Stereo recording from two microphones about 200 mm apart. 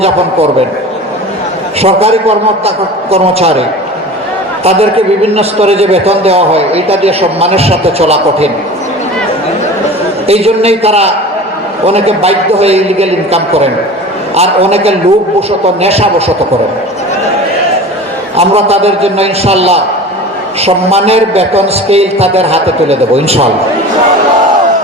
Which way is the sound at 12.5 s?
30° right (ahead or behind).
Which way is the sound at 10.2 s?
30° right (ahead or behind).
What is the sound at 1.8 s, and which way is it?
A man's voice, 30° right (ahead or behind).